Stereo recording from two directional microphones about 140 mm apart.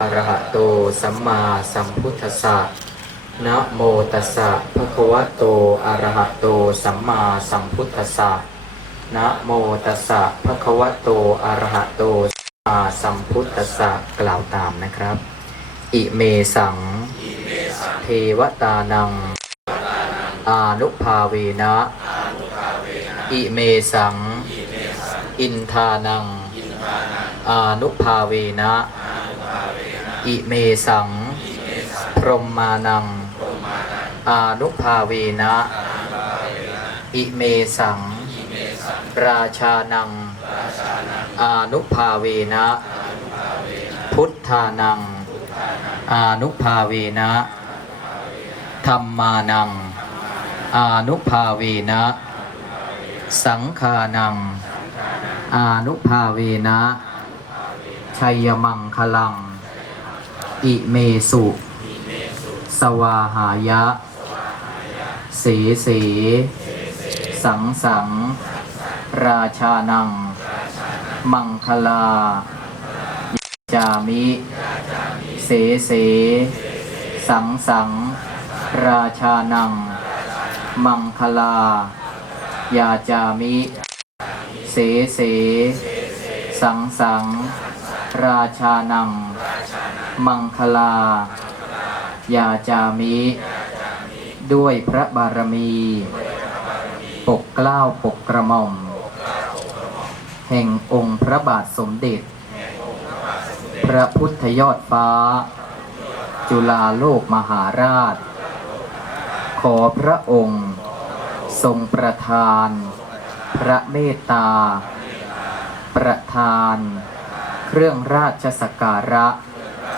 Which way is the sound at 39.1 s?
30° left (ahead or behind).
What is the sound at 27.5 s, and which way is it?
Speech, 15° left (ahead or behind).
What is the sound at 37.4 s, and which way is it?
Speech, 25° left (ahead or behind).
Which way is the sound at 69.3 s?
25° right (ahead or behind).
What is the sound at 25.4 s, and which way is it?
Speech, 15° left (ahead or behind).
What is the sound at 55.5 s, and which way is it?
Speech, 30° left (ahead or behind).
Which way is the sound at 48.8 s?
15° left (ahead or behind).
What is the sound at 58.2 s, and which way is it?
Speech, 25° left (ahead or behind).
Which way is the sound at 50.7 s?
20° left (ahead or behind).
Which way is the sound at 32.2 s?
10° left (ahead or behind).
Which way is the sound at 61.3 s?
5° right (ahead or behind).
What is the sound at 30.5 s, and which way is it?
Speech, 10° left (ahead or behind).